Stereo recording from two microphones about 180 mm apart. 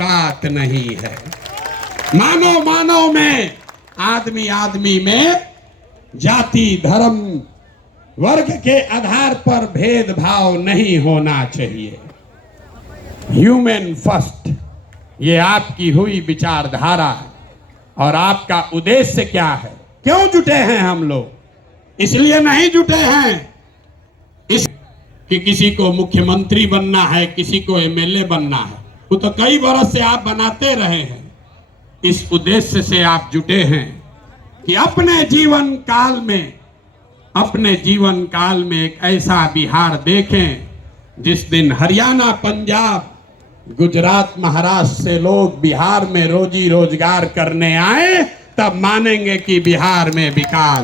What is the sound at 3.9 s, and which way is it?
Speech, 10° left (ahead or behind).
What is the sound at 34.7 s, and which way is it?
A man's voice, 20° left (ahead or behind).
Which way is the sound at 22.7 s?
20° right (ahead or behind).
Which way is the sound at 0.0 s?
65° right (ahead or behind).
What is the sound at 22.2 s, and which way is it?
A man's voice, 10° left (ahead or behind).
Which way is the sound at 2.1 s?
35° right (ahead or behind).